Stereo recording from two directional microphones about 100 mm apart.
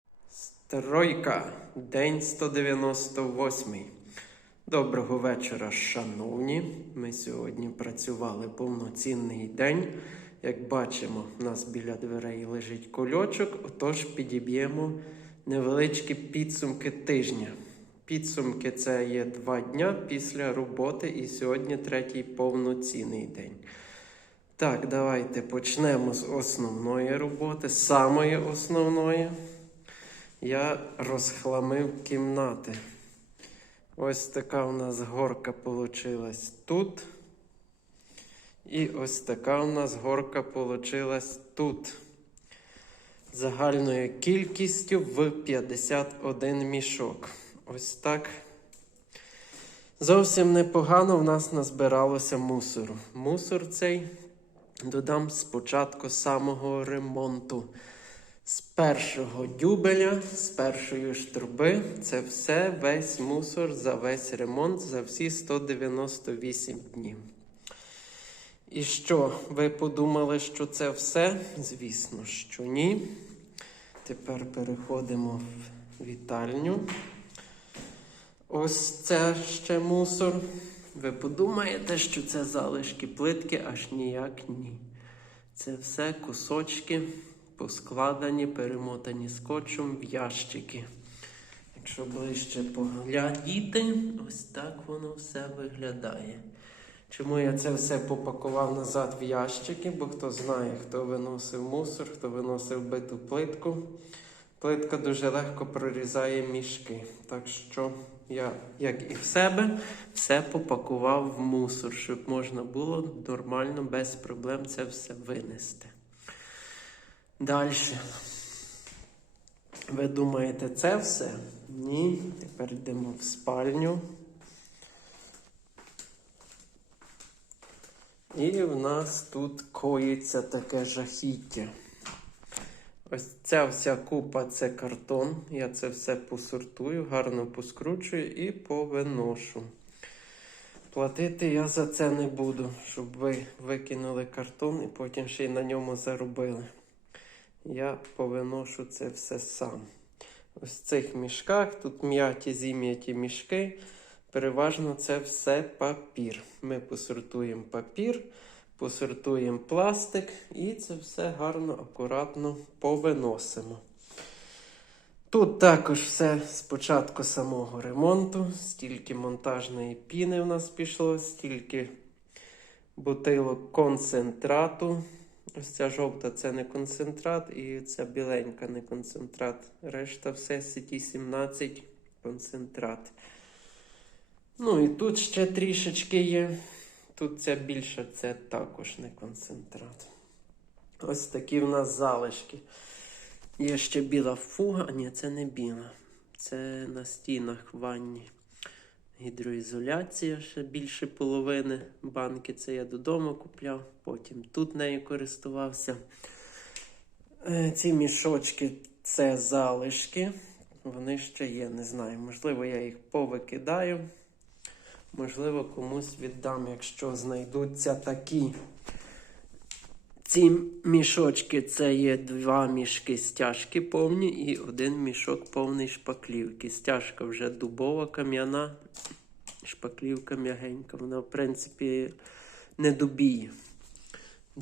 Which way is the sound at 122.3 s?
20° left (ahead or behind).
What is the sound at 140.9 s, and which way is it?
Speech, 15° left (ahead or behind).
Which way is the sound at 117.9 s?
40° left (ahead or behind).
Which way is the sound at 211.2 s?
20° left (ahead or behind).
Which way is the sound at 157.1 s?
10° left (ahead or behind).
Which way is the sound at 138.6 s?
20° left (ahead or behind).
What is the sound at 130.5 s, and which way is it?
Speech, 35° left (ahead or behind).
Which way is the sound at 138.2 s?
35° left (ahead or behind).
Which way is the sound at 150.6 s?
15° left (ahead or behind).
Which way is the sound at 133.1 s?
15° left (ahead or behind).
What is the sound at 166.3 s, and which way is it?
Speech, centre (ahead or behind).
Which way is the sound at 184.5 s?
15° left (ahead or behind).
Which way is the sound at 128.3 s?
20° left (ahead or behind).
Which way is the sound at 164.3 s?
Centre (ahead or behind).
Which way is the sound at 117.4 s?
20° left (ahead or behind).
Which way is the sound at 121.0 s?
40° left (ahead or behind).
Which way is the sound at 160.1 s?
30° left (ahead or behind).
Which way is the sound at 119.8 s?
15° left (ahead or behind).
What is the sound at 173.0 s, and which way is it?
Speech, 15° left (ahead or behind).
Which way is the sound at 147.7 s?
15° left (ahead or behind).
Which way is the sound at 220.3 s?
15° left (ahead or behind).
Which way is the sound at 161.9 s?
15° left (ahead or behind).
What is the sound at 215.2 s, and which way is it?
Speech, 20° left (ahead or behind).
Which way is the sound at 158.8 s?
15° left (ahead or behind).